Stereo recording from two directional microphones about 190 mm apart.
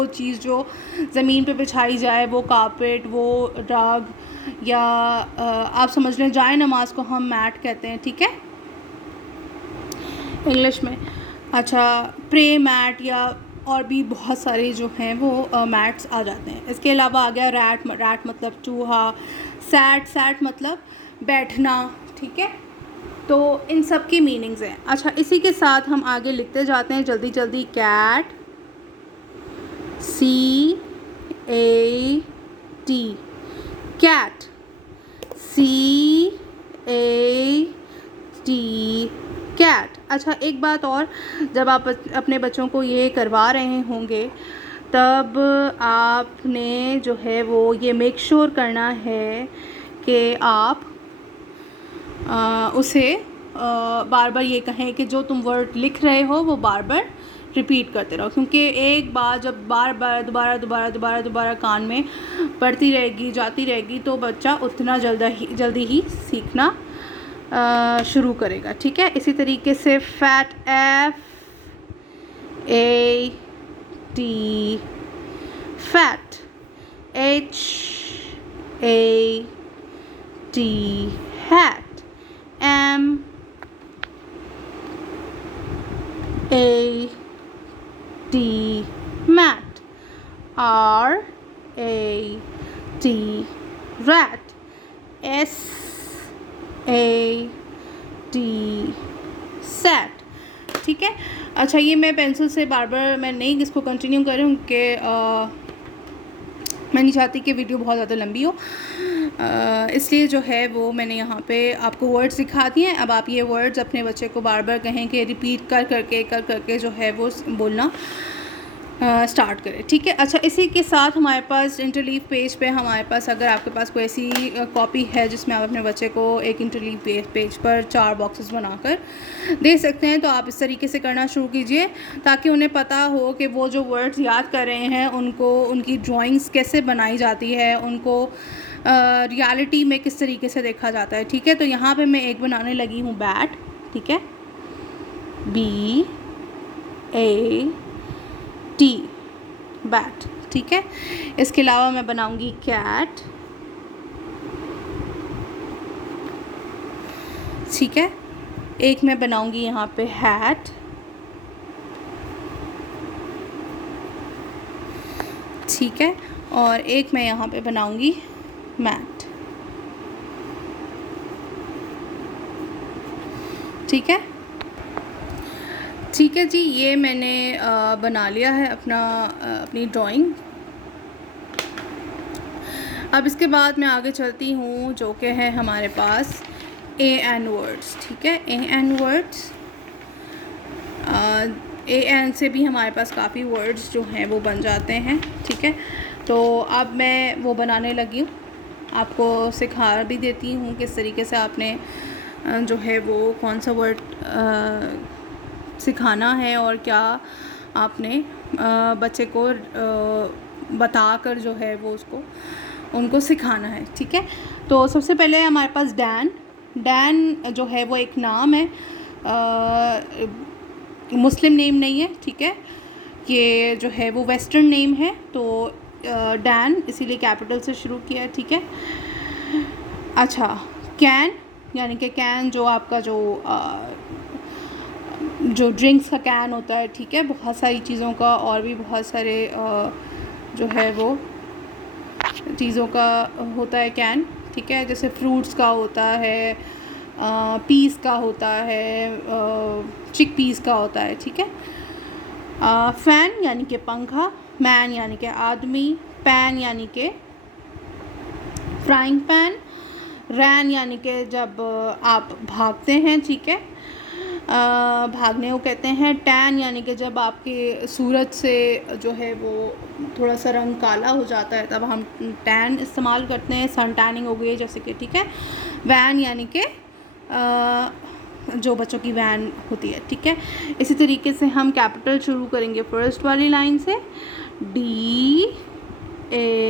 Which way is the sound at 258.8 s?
40° left (ahead or behind).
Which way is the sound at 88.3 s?
20° left (ahead or behind).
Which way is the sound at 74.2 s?
15° left (ahead or behind).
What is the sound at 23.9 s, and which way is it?
A woman's voice, 40° left (ahead or behind).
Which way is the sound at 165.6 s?
55° left (ahead or behind).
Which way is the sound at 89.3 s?
25° left (ahead or behind).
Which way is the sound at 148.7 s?
30° left (ahead or behind).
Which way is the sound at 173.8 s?
45° left (ahead or behind).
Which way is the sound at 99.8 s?
25° left (ahead or behind).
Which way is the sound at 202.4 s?
65° left (ahead or behind).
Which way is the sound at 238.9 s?
45° left (ahead or behind).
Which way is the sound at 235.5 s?
40° left (ahead or behind).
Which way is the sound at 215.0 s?
35° left (ahead or behind).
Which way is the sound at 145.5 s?
30° left (ahead or behind).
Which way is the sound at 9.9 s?
25° left (ahead or behind).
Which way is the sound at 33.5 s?
25° left (ahead or behind).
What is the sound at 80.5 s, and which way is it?
Speech, 15° left (ahead or behind).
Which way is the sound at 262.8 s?
40° left (ahead or behind).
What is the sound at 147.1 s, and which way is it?
A woman's voice, 30° left (ahead or behind).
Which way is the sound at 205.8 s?
65° left (ahead or behind).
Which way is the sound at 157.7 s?
60° left (ahead or behind).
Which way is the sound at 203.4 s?
80° left.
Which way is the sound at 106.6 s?
55° left (ahead or behind).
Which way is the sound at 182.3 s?
70° left (ahead or behind).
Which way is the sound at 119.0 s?
50° left (ahead or behind).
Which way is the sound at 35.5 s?
25° left (ahead or behind).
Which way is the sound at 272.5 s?
45° left (ahead or behind).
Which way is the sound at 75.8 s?
15° left (ahead or behind).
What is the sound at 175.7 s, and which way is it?
Speech, 60° left (ahead or behind).